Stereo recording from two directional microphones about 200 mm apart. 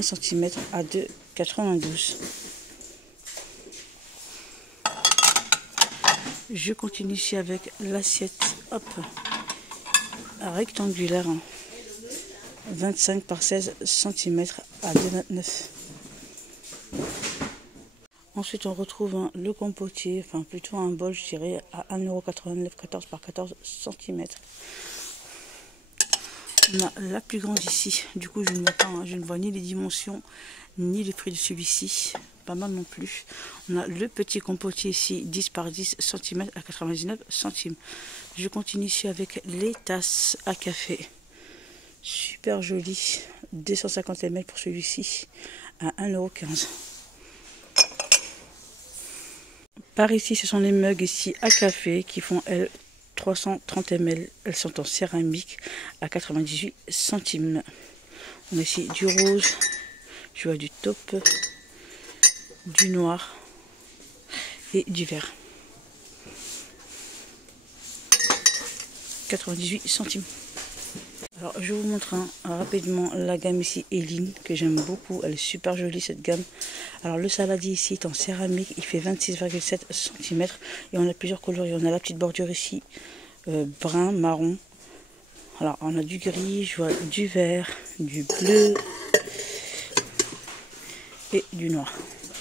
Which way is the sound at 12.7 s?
15° right (ahead or behind).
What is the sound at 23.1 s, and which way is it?
Speech, 10° right (ahead or behind).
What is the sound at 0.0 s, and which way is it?
Speech, 20° right (ahead or behind).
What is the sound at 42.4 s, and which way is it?
Speech, 15° right (ahead or behind).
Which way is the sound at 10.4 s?
5° right (ahead or behind).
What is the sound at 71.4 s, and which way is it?
Speech, centre (ahead or behind).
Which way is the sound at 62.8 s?
Centre (ahead or behind).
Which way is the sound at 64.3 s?
Centre (ahead or behind).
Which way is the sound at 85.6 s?
Centre (ahead or behind).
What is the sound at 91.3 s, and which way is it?
Speech, 5° left (ahead or behind).